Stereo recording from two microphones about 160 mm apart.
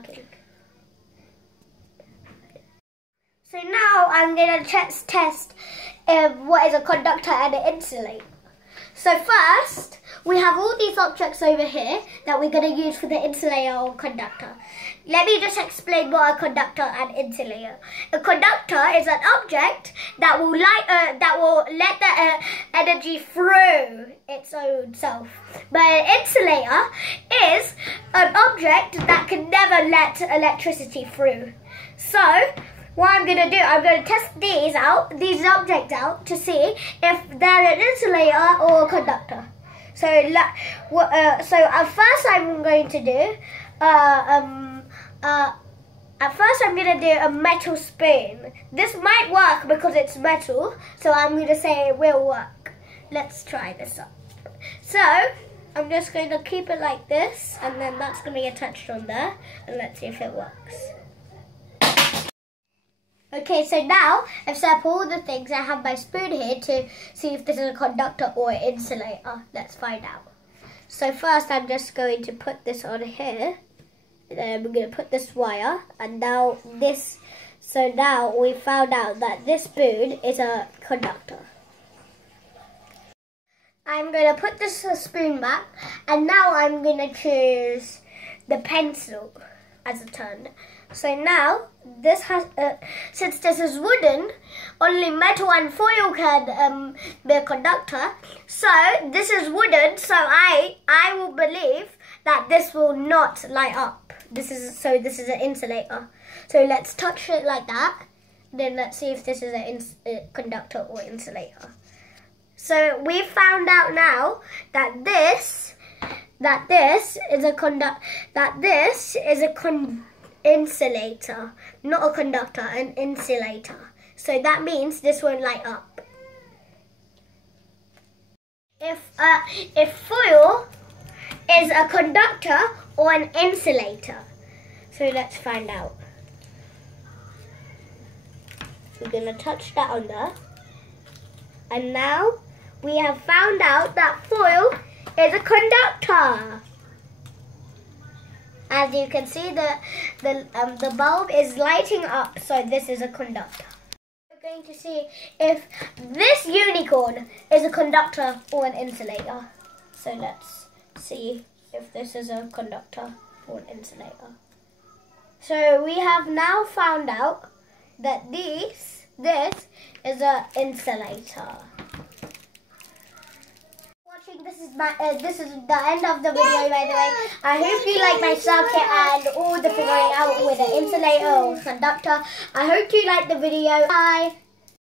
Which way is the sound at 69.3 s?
5° left (ahead or behind).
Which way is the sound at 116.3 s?
10° right (ahead or behind).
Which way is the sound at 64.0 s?
Centre (ahead or behind).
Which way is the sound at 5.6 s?
5° left (ahead or behind).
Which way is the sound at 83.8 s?
5° left (ahead or behind).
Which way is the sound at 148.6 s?
10° right (ahead or behind).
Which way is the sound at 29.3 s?
5° right (ahead or behind).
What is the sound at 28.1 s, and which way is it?
A child's voice, 5° left (ahead or behind).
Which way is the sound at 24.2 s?
5° left (ahead or behind).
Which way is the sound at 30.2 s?
10° left (ahead or behind).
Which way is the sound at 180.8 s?
Centre (ahead or behind).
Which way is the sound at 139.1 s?
10° right (ahead or behind).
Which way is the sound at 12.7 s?
10° left (ahead or behind).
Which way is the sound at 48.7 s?
5° left (ahead or behind).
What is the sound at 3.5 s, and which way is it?
Child singing, 5° left (ahead or behind).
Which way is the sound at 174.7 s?
Centre (ahead or behind).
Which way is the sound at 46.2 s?
5° left (ahead or behind).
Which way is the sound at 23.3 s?
5° left (ahead or behind).